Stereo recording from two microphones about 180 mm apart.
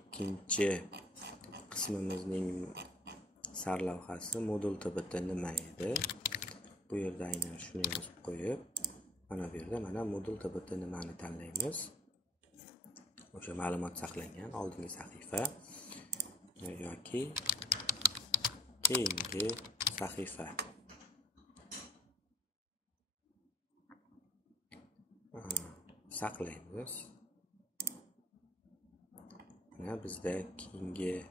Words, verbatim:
ikkinchi qismimizning sarlavhasi modul tibiti nima edi? Bu yerda aynan shuni yozib qo'yib, mana bu yerda mana modul tibiti nimani tanlaymiz. O'sha ma'lumot saqlangan oldingi sahifa yoki keyingi sahifa. Saqlaymiz. Mana bizda keyingi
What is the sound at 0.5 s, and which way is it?
Speech, 5° left (ahead or behind).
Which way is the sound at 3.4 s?
5° left (ahead or behind).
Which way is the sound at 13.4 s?
10° left (ahead or behind).